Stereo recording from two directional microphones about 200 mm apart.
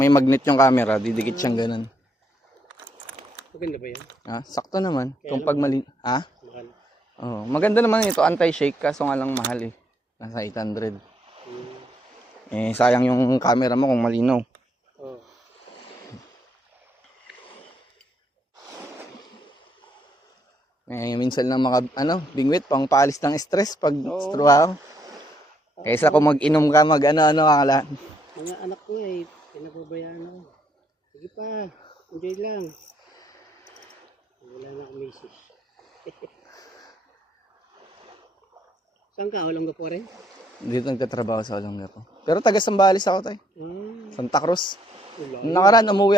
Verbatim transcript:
May magnet yung camera, didikit siyang ganun. Maganda ba yan? Ah, sakto naman. Kaya kung pag mali... Ha? Mahal. Oh, maganda naman ito, anti-shake, kaso nga lang mahal eh. Nasa eight hundred. Hmm. Eh, sayang yung camera mo kung malinaw. Oh. Eh, minsan lang maka, ano, bingwit, pang paalis ng stress pag oh. Trabaho. Kaysa kung mag-inom ka, mag-ano-ano ka lang. Mga anak ko eh, pinababayaan ako. Sige pa, enjoy lang. Wala na akong misis. Saan ka? Olonga po rin? Dito nagtatrabaho sa Olonga po. Pero taga Sambales ako tayo. Hmm. Santa Cruz. Nakaraan, umuwi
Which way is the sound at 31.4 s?
40° left (ahead or behind).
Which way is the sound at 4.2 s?
20° left (ahead or behind).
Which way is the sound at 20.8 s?
15° left (ahead or behind).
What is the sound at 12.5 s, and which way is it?
Speech, 5° left (ahead or behind).